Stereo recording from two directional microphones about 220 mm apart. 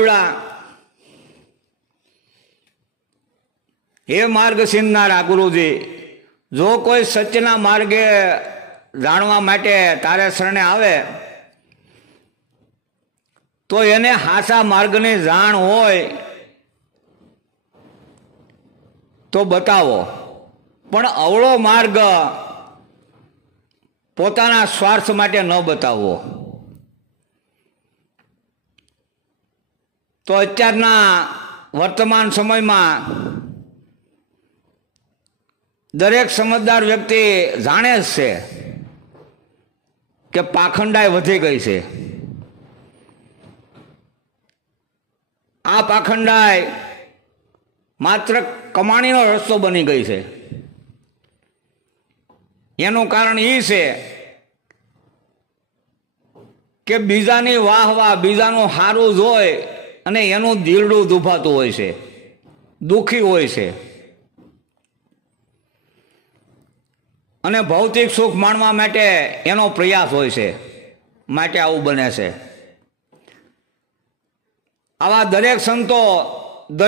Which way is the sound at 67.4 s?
45° right (ahead or behind).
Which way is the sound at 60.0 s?
45° right (ahead or behind).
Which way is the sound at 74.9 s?
45° right (ahead or behind).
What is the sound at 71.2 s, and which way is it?
A man's voice, 45° right (ahead or behind).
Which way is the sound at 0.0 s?
45° right (ahead or behind).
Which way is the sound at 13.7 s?
45° right (ahead or behind).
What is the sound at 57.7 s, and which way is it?
A man's voice, 45° right (ahead or behind).